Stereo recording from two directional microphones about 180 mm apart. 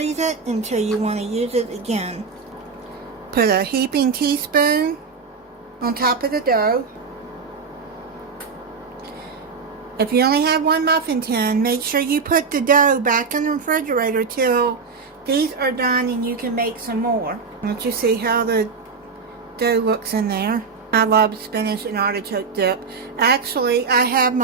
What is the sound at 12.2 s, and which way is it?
A woman's voice, 50° right (ahead or behind).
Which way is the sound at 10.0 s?
60° right (ahead or behind).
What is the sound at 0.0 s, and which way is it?
A woman's voice, 40° right (ahead or behind).